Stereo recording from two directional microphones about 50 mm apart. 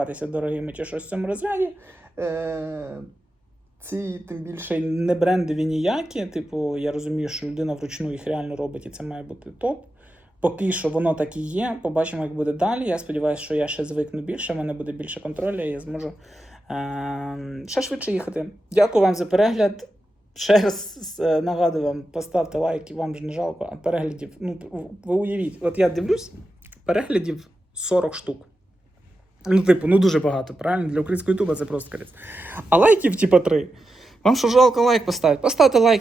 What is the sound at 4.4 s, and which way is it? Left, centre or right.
Speech, right.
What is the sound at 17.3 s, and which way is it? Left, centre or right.
Speech, centre.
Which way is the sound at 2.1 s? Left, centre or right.
Right.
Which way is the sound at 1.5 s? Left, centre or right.
Right.